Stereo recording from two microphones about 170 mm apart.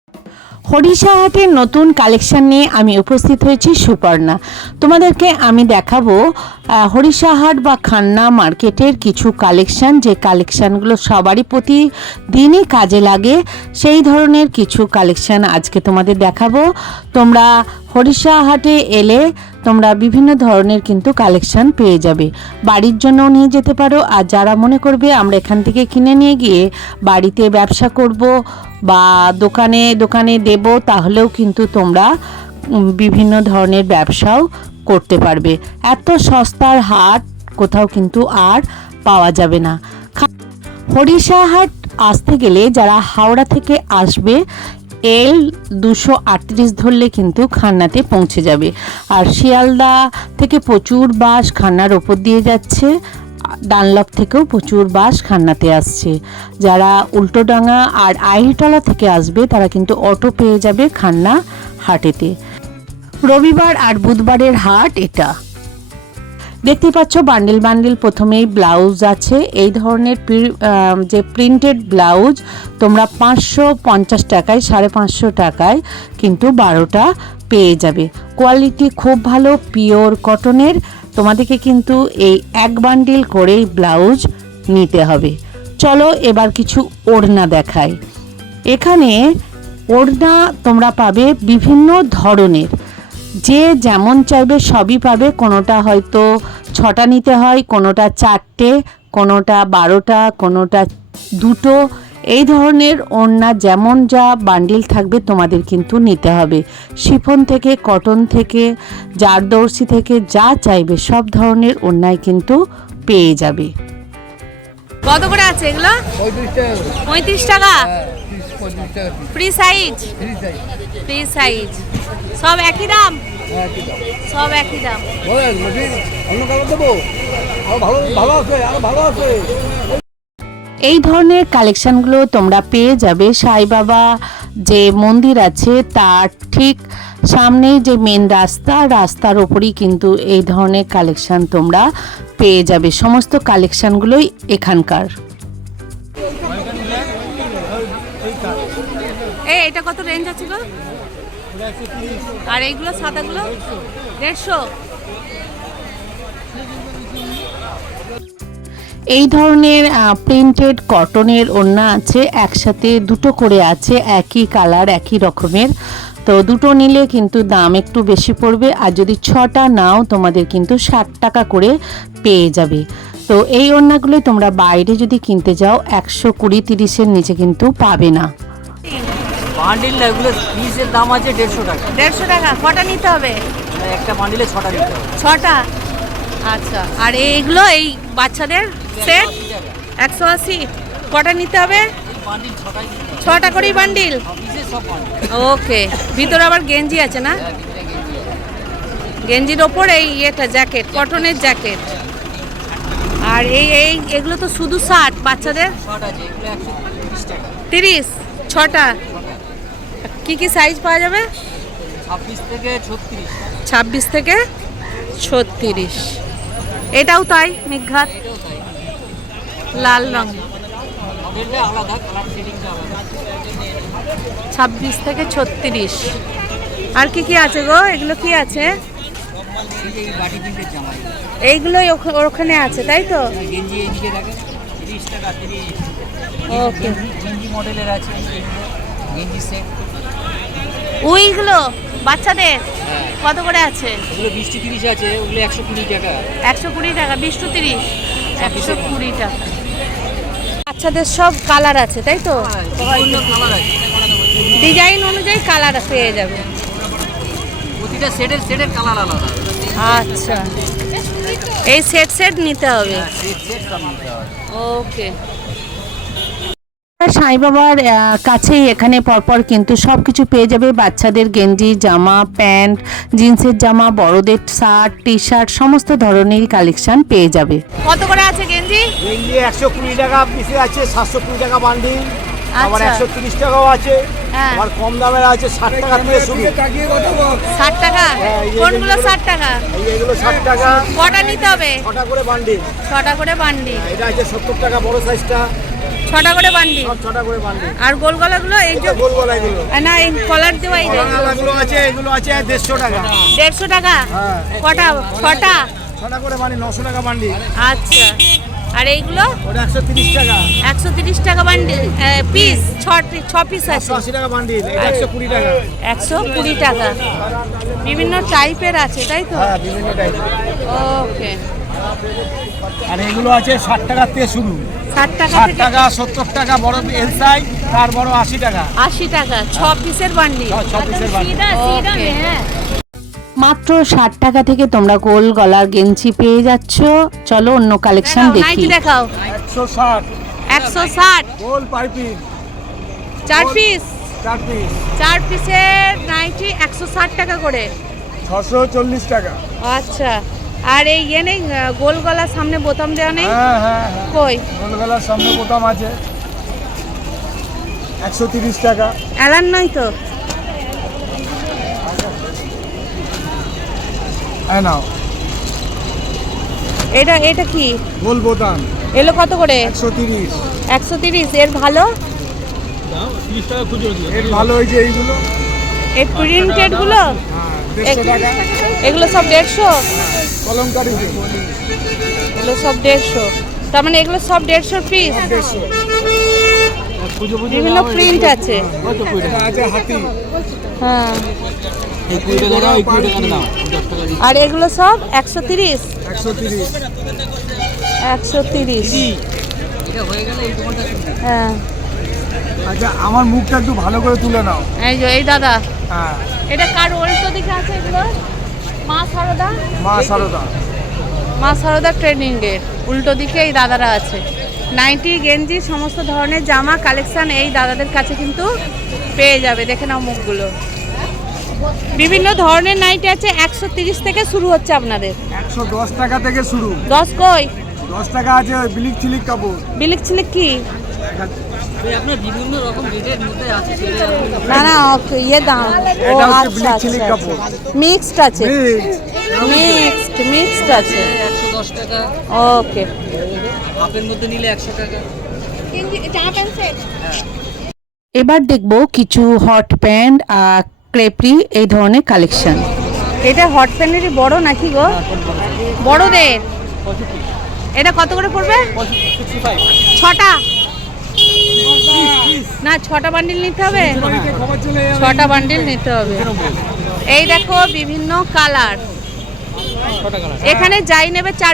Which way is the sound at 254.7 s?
10° right (ahead or behind).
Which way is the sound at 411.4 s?
Centre (ahead or behind).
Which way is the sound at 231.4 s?
15° left (ahead or behind).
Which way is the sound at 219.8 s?
Centre (ahead or behind).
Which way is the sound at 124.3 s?
Centre (ahead or behind).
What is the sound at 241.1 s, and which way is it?
Speech, 30° left (ahead or behind).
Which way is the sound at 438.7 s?
75° left (ahead or behind).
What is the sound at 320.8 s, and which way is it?
Speech, 5° right (ahead or behind).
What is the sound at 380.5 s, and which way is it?
Speech, 30° left (ahead or behind).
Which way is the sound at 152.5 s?
Centre (ahead or behind).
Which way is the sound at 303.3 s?
5° right (ahead or behind).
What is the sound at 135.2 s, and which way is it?
Speech, 45° right (ahead or behind).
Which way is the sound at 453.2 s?
15° left (ahead or behind).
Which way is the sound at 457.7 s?
5° left (ahead or behind).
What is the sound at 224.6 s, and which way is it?
Speech, 5° right (ahead or behind).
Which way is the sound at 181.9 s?
10° right (ahead or behind).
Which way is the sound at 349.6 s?
5° left (ahead or behind).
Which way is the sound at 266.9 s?
50° right (ahead or behind).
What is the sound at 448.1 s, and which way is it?
Speech, 55° right (ahead or behind).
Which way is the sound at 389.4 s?
45° left (ahead or behind).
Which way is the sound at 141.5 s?
40° right (ahead or behind).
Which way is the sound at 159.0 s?
45° right (ahead or behind).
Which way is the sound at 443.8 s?
45° left (ahead or behind).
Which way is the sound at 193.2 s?
5° right (ahead or behind).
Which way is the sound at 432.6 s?
20° left (ahead or behind).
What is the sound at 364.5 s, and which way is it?
Speech, 20° left (ahead or behind).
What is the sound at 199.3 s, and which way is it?
Speech, centre (ahead or behind).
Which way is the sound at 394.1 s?
15° left (ahead or behind).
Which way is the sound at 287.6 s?
Centre (ahead or behind).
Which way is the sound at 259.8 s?
Centre (ahead or behind).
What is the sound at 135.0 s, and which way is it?
Speech, 25° right (ahead or behind).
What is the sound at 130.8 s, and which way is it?
Speech, 45° right (ahead or behind).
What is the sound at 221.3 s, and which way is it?
Speech, 40° left (ahead or behind).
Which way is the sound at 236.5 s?
30° left (ahead or behind).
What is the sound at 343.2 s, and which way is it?
Speech, centre (ahead or behind).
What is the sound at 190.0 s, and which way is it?
Speech, 5° right (ahead or behind).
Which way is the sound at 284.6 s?
20° left (ahead or behind).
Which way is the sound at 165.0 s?
40° right (ahead or behind).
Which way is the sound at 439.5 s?
15° left (ahead or behind).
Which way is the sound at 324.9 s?
10° right (ahead or behind).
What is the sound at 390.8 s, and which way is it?
Speech, 20° left (ahead or behind).